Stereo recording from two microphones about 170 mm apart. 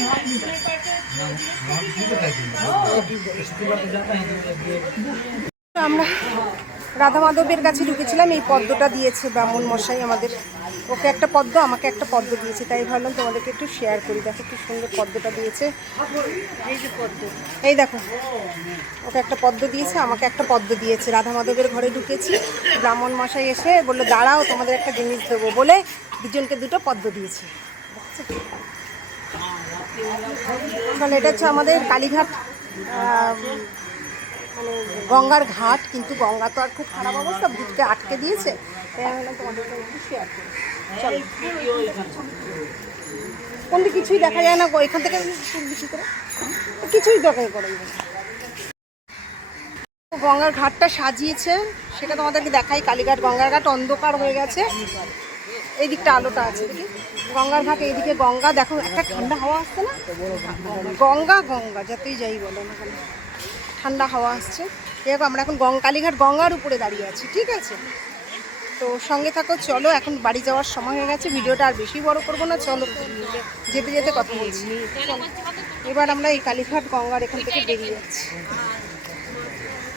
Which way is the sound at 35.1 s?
20° right (ahead or behind).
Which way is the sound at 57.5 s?
5° right (ahead or behind).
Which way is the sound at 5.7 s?
10° right (ahead or behind).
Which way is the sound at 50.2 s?
10° right (ahead or behind).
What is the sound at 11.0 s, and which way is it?
Speech, 5° right (ahead or behind).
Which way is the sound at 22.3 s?
80° left.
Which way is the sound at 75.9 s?
Centre (ahead or behind).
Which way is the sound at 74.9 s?
60° left (ahead or behind).